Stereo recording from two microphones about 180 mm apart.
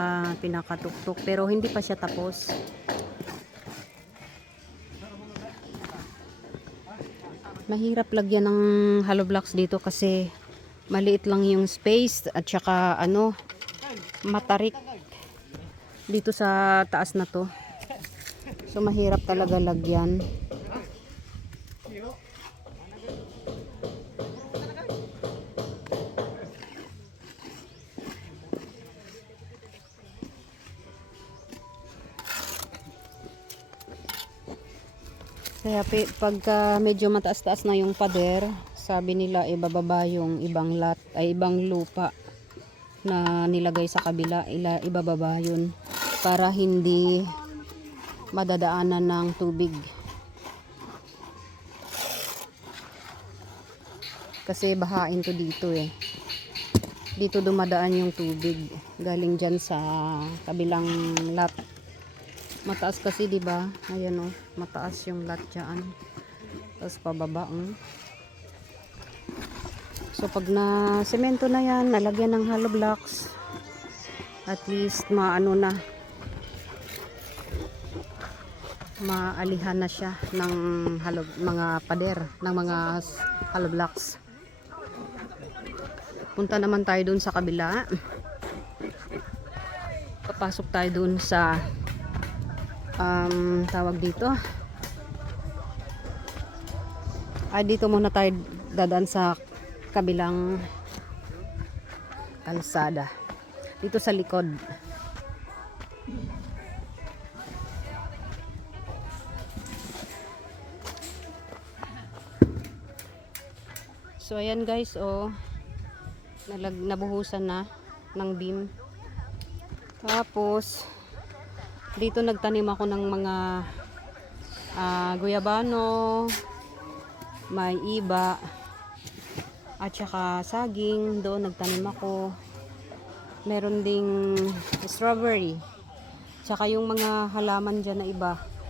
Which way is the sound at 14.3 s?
10° right (ahead or behind).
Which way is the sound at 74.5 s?
10° right (ahead or behind).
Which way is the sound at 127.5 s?
10° right (ahead or behind).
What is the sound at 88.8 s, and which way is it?
Dog, 65° right (ahead or behind).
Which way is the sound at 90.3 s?
5° right (ahead or behind).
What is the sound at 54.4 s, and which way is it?
Speech, 20° right (ahead or behind).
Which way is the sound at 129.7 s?
10° right (ahead or behind).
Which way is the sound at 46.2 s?
25° right (ahead or behind).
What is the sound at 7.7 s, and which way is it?
Speech, 25° right (ahead or behind).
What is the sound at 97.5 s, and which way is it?
Speech, 15° right (ahead or behind).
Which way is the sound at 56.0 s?
60° left (ahead or behind).